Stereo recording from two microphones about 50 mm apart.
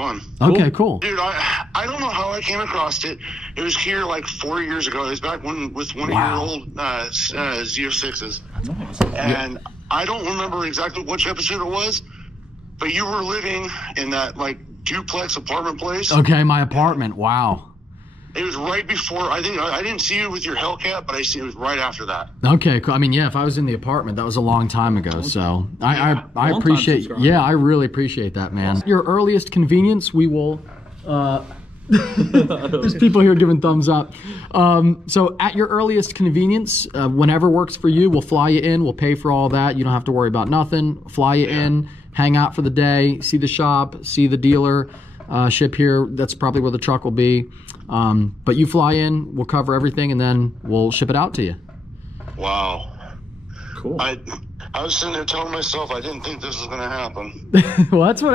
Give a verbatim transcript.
Fun. Okay, cool. Dude, I I don't know how I came across it. It was here like four years ago. It was back when with one wow. of your old uh, uh, Z oh sixes. Nice. And yeah. I don't remember exactly which episode it was, but you were living in that like duplex apartment place. Okay, my apartment. Wow. It was right before, I think, I didn't see you with your Hellcat, but I see it was right after that. Okay, cool. I mean, yeah, if I was in the apartment, that was a long time ago, so I yeah, I, I appreciate, yeah, I really appreciate that, man. Your earliest convenience, we will, uh, there's people here giving thumbs up. Um, so at your earliest convenience, uh, whenever works for you, we'll fly you in, we'll pay for all that, you don't have to worry about nothing, fly you yeah. in, hang out for the day, see the shop, see the dealer, uh, ship here, that's probably where the truck will be. Um, but you fly in, we'll cover everything, and then we'll ship it out to you. Wow. Cool. I I was sitting there telling myself I didn't think this was going to happen. Well, that's what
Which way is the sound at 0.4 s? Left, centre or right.
Right.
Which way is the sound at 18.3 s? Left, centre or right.
Centre.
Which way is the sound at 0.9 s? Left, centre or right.
Centre.